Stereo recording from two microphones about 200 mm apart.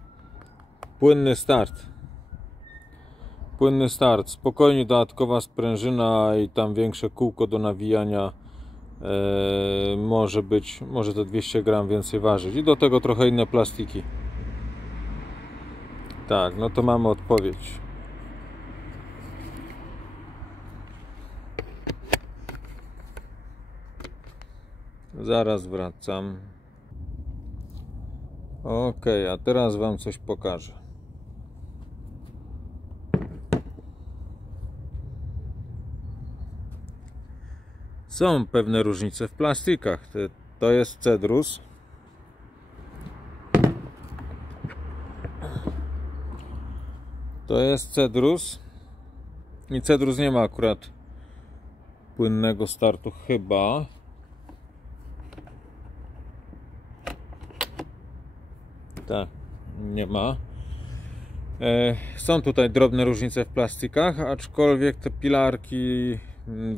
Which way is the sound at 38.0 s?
Centre (ahead or behind).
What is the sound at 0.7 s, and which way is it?
Speech, centre (ahead or behind).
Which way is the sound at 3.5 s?
Centre (ahead or behind).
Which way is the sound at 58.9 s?
20° left (ahead or behind).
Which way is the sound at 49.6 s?
Centre (ahead or behind).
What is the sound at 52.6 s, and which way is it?
Speech, 35° left (ahead or behind).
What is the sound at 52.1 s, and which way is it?
Speech, 15° left (ahead or behind).